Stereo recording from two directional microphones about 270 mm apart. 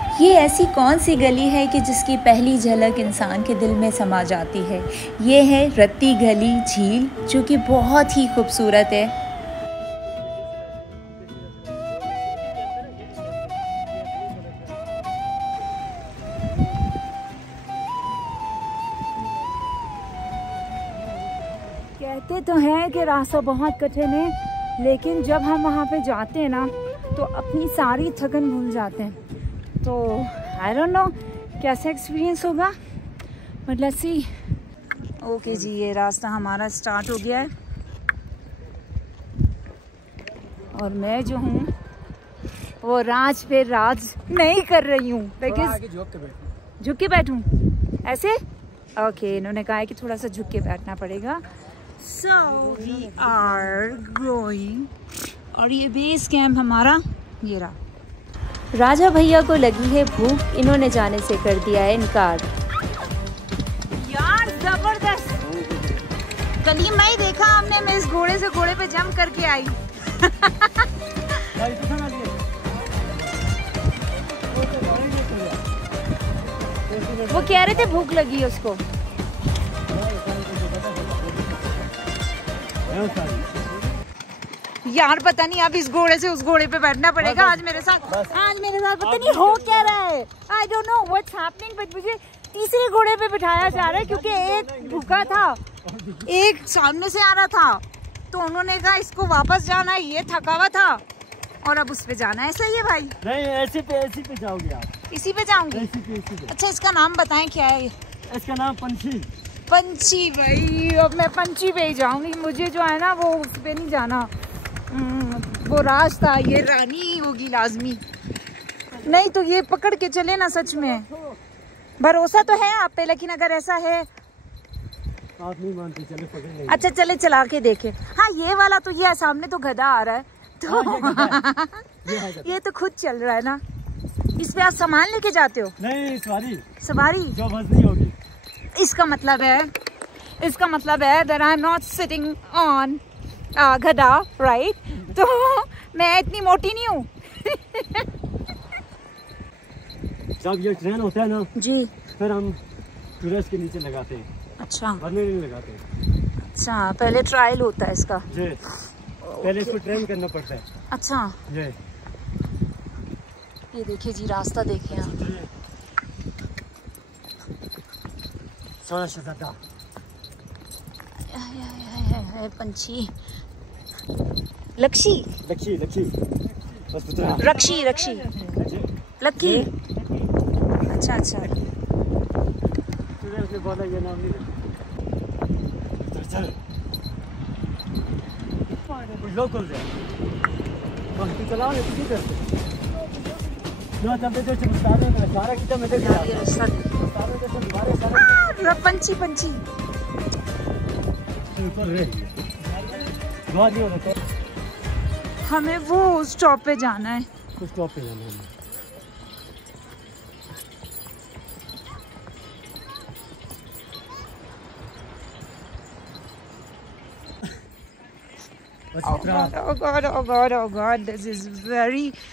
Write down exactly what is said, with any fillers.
ये ऐसी कौन सी गली है कि जिसकी पहली झलक इंसान के दिल में समा जाती है। ये है रत्ती गली झील, जो कि बहुत ही खूबसूरत है। कहते तो हैं कि रास्ता बहुत कठिन है, लेकिन जब हम वहाँ पे जाते हैं ना तो अपनी सारी थकन भूल जाते हैं। तो आई डोंट नो कैसा एक्सपीरियंस होगा, बट लेट्स सी। ओके जी, ये रास्ता हमारा स्टार्ट हो गया है और मैं जो हूँ वो राज पे राज नहीं कर रही हूँ, बिकॉज़ झुक के बैठूँ ऐसे। ओके, इन्होंने कहा है कि थोड़ा सा झुक के बैठना पड़ेगा। सो वी आर गोइंग, और ये बेस कैंप हमारा ये रहा। राजा भैया को लगी है भूख, इन्होंने जाने से कर दिया है इनकार। यार जबरदस्त, कलीम नहीं देखा हमने, मैं इस घोड़े से घोड़े पे जंप करके आई। वो कह रहे थे भूख लगी उसको। यार पता नहीं अब इस घोड़े से उस घोड़े पे बैठना पड़ेगा आज मेरे साथ। आज मेरे साथ पता नहीं हो क्या रहा है, I don't know what's happening, but मुझे तीसरे घोड़े पे बिठाया जा रहा है क्योंकि एक भूखा था, एक सामने से आ रहा था, तो उन्होंने कहा इसको वापस जाना है, ये थका हुआ था और अब उस पे जाना है। ऐसा ही है भाई? नहीं, ऐसे पे ऐसे पे जाओगे आप। इसी पे जाऊंगी? अच्छा, इसका नाम बताएं क्या है? इसका नाम पंछी। पंछी भाई, अब मैं पंछी पे ही जाऊंगी, मुझे जो है ना वो उस पे नहीं जाना। वो रास्ता ये रानी होगी लाजमी, नहीं तो ये पकड़ के चले ना। सच में भरोसा तो है आप पे, लेकिन अगर ऐसा है आप नहीं मानते, चले पकड़ लेंगे। अच्छा चले चला के देखे। हाँ, ये वाला तो ये सामने तो गधा आ रहा है, तो ये, ये तो खुद चल रहा है ना। इस पे आप सामान लेके जाते हो? नहीं, सवारी। सवारी जो वजनी होगी। इसका मतलब है इसका मतलब है that I'm not sitting on uh, गधा, राइट? तो मैं इतनी मोटी नहीं हूँ। जब ये ट्रेन होता है ना जी, फिर हम टूरिस्ट के नीचे लगाते हैं। अच्छा, वरना नहीं लगाते। अच्छा, पहले ट्रायल होता है इसका जी, पहले इसको ट्रेन करना पड़ता है। अच्छा जी, ये देखिए जी, रास्ता देखिए आप। सोना शहजादा है पंछी, लक्षी लक्षी लक्षी रक्षी रक्षी लक्की। अच्छा अच्छा, बोला ये नाम नहीं। लोकल है, चलाओ ना, किसी करते जो चलते जो चमत्कार है सारा कितना में देख रहा पंछी पंछी हमें वो स्टॉप पे जाना है। कुछ स्टॉप पे जाना है। Oh God, oh God, oh God, oh God, this is very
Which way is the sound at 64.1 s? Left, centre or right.
Centre.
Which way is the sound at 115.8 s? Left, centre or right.
Centre.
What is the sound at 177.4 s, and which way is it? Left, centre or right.
Speech, centre.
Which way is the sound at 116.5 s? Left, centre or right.
Left.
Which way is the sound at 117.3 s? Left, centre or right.
Centre.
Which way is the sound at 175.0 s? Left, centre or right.
Centre.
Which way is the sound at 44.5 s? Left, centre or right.
Centre.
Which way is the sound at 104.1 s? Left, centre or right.
Left.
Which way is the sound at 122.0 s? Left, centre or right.
Centre.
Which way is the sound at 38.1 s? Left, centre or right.
Left.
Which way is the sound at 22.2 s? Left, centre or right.
Centre.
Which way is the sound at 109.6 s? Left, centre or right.
Centre.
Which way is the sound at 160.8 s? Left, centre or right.
Centre.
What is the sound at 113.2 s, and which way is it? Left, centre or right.
Speech, centre.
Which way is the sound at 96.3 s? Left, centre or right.
Left.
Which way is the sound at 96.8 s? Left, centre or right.
Centre.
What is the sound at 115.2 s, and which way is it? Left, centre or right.
Speech, centre.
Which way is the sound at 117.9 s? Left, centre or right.
Left.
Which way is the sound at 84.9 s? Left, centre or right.
Centre.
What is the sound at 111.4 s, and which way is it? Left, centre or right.
Speech, centre.